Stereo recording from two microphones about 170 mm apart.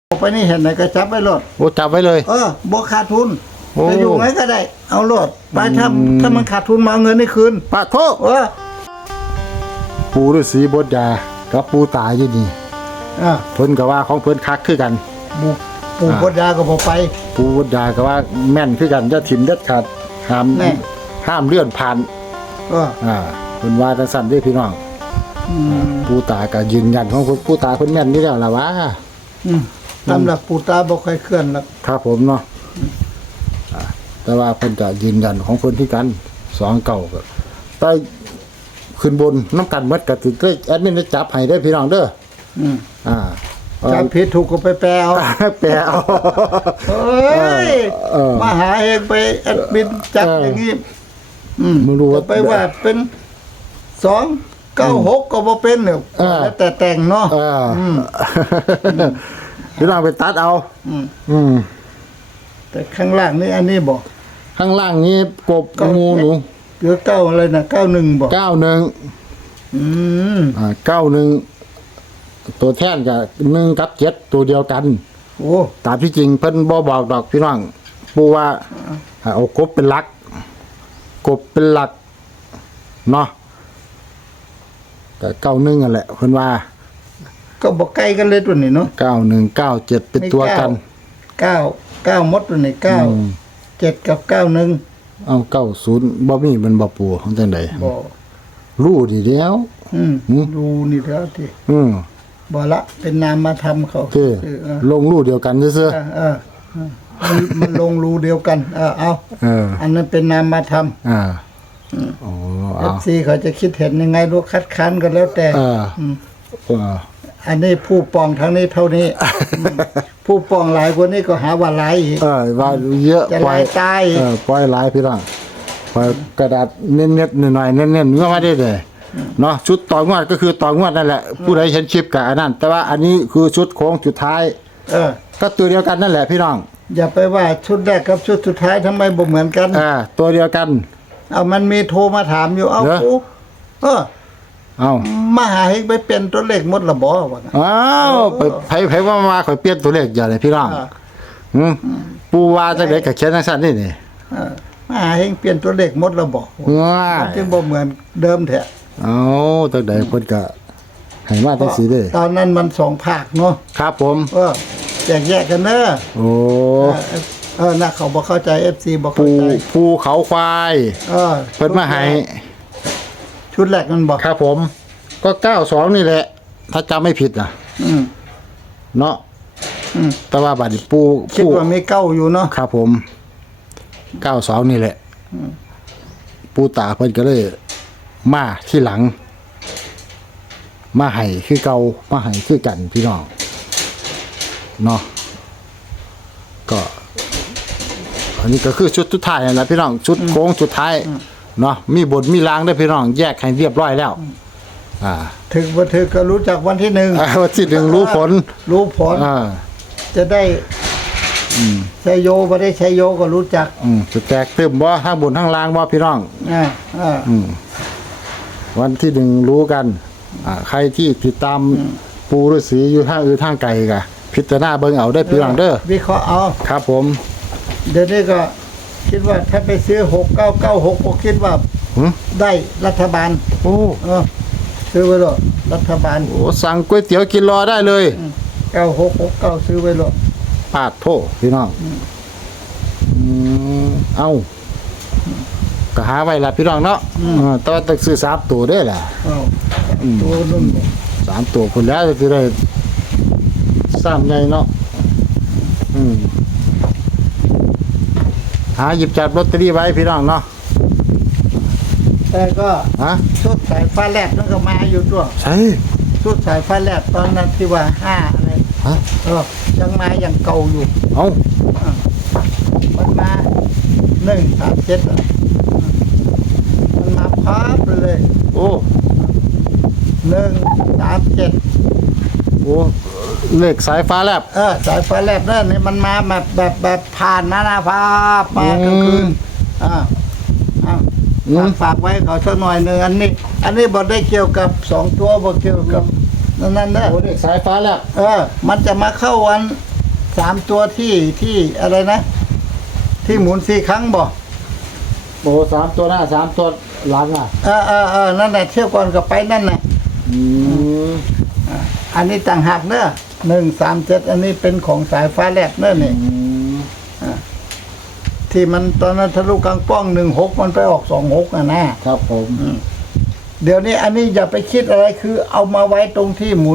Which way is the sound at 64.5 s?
30° right (ahead or behind).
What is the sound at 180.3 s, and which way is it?
Speech, centre (ahead or behind).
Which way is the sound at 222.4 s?
20° left (ahead or behind).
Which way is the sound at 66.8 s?
5° left (ahead or behind).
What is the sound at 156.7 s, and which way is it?
Speech, 25° right (ahead or behind).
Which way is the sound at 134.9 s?
5° left (ahead or behind).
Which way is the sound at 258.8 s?
10° right (ahead or behind).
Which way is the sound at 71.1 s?
25° right (ahead or behind).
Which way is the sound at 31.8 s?
10° right (ahead or behind).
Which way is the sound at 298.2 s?
Centre (ahead or behind).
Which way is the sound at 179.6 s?
85° right.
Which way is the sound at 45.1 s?
15° right (ahead or behind).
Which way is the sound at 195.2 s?
85° right.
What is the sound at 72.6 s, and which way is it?
Speech, 30° right (ahead or behind).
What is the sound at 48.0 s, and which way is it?
Speech, 20° right (ahead or behind).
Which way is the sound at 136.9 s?
5° left (ahead or behind).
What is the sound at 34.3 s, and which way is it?
Speech, 25° right (ahead or behind).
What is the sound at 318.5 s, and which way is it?
Speech, centre (ahead or behind).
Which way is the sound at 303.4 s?
Centre (ahead or behind).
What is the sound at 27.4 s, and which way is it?
Speech, 25° right (ahead or behind).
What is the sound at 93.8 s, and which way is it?
Speech, 5° left (ahead or behind).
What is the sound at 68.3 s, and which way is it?
Speech, 30° right (ahead or behind).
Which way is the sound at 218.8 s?
15° left (ahead or behind).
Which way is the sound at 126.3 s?
25° right (ahead or behind).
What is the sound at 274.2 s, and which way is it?
Speech, centre (ahead or behind).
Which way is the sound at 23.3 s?
Centre (ahead or behind).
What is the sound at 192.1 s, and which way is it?
Speech, 25° right (ahead or behind).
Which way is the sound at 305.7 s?
35° right (ahead or behind).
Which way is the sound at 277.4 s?
Centre (ahead or behind).